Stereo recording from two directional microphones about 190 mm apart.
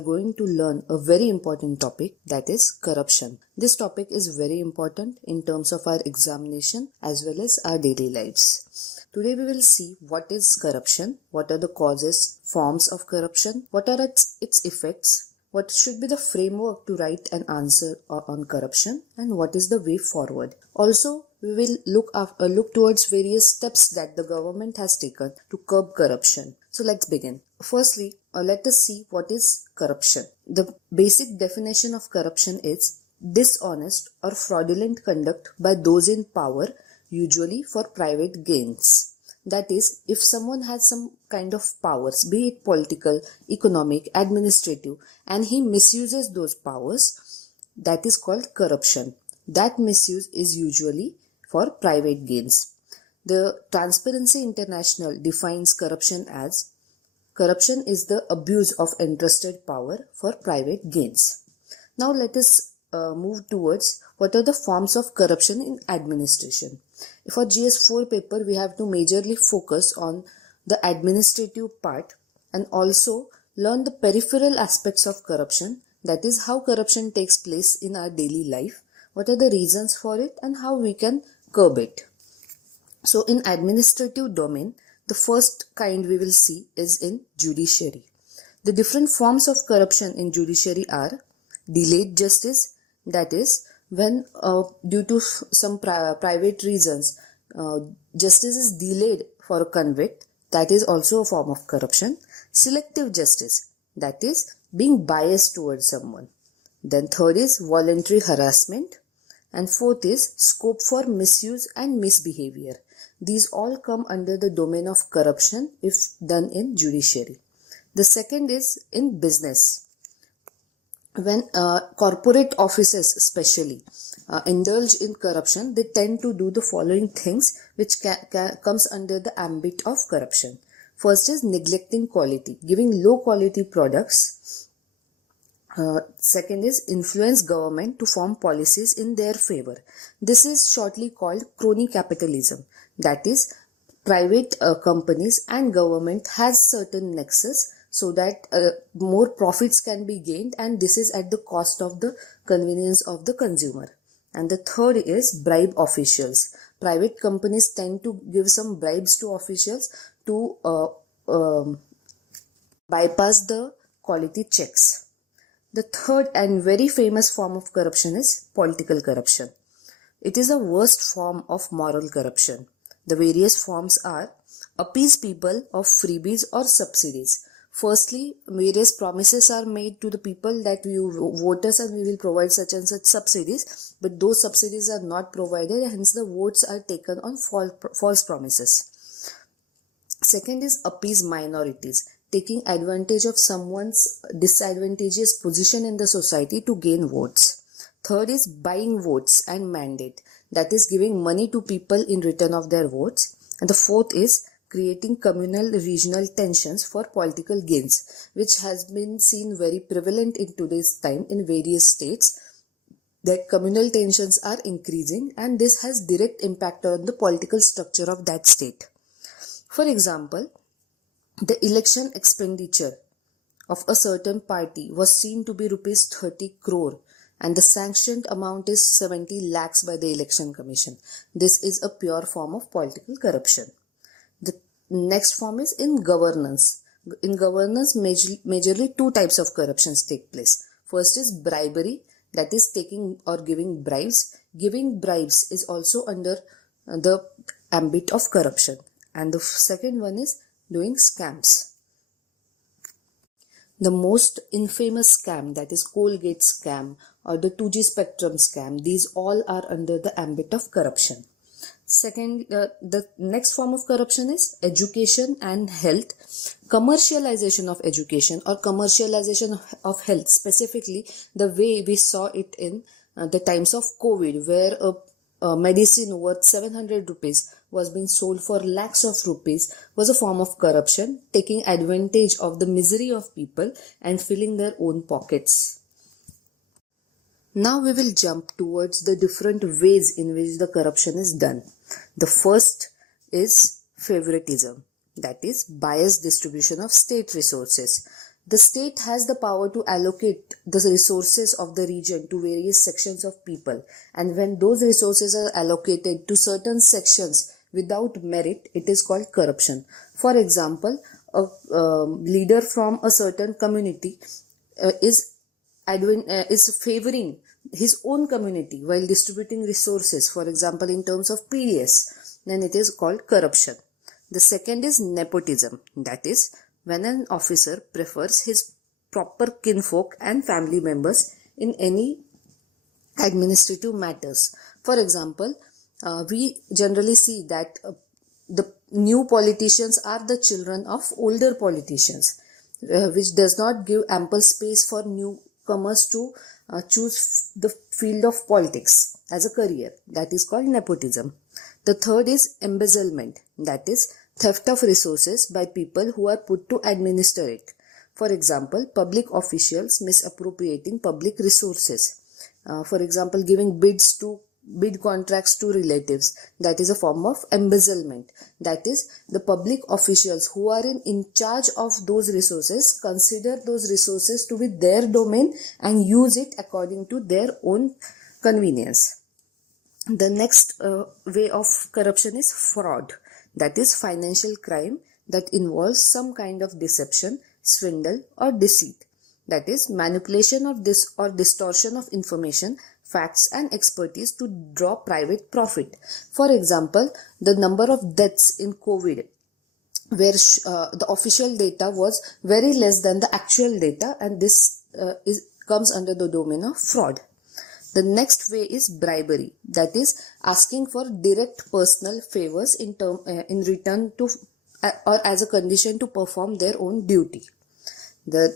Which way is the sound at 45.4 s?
25° left (ahead or behind).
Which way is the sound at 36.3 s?
45° left (ahead or behind).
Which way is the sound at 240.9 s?
25° left (ahead or behind).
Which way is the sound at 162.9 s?
30° left (ahead or behind).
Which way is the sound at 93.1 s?
40° left (ahead or behind).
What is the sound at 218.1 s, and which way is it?
A woman's voice, 45° left (ahead or behind).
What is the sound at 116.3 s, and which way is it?
Speech, 35° left (ahead or behind).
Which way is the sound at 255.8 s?
40° left (ahead or behind).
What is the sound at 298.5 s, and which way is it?
A woman's voice, 30° left (ahead or behind).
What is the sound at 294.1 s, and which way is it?
Speech, 45° left (ahead or behind).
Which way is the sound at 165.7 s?
40° left (ahead or behind).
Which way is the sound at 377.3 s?
45° left (ahead or behind).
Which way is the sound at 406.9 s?
50° left (ahead or behind).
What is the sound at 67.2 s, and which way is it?
Speech, 25° left (ahead or behind).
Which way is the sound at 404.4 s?
30° left (ahead or behind).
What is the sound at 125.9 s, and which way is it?
Speech, 20° left (ahead or behind).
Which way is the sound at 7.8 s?
45° left (ahead or behind).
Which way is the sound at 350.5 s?
50° left (ahead or behind).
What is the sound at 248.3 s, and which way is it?
Speech, 50° left (ahead or behind).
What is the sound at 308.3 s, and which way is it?
Speech, 40° left (ahead or behind).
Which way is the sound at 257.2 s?
35° left (ahead or behind).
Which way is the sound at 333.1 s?
40° left (ahead or behind).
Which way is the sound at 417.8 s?
45° left (ahead or behind).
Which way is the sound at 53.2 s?
35° left (ahead or behind).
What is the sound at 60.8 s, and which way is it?
Speech, 50° left (ahead or behind).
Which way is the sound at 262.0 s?
60° left (ahead or behind).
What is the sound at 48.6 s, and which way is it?
Speech, 45° left (ahead or behind).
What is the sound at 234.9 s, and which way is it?
Speech, 30° left (ahead or behind).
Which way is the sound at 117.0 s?
40° left (ahead or behind).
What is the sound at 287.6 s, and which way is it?
Speech, 30° left (ahead or behind).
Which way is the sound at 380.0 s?
45° left (ahead or behind).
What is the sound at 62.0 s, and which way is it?
Speech, 40° left (ahead or behind).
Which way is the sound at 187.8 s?
40° left (ahead or behind).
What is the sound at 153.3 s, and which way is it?
A woman's voice, 50° left (ahead or behind).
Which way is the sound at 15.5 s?
35° left (ahead or behind).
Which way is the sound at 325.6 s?
50° left (ahead or behind).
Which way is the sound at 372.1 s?
40° left (ahead or behind).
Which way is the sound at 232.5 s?
25° left (ahead or behind).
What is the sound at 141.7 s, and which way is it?
A woman's voice, 45° left (ahead or behind).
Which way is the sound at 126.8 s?
40° left (ahead or behind).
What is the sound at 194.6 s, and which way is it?
A woman's voice, 30° left (ahead or behind).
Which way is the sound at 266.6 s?
45° left (ahead or behind).